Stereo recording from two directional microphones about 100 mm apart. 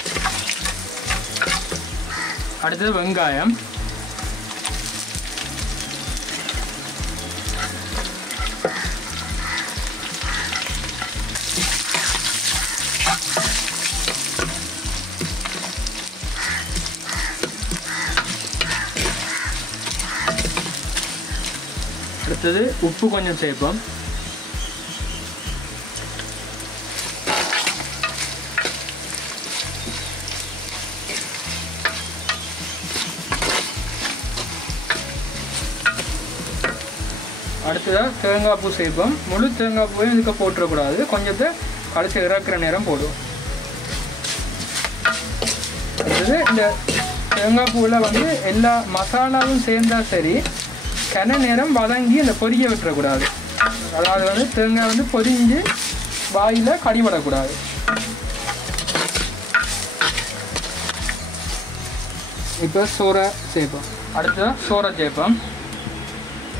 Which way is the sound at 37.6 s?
25° left (ahead or behind).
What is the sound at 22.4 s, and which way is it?
Speech, 35° left (ahead or behind).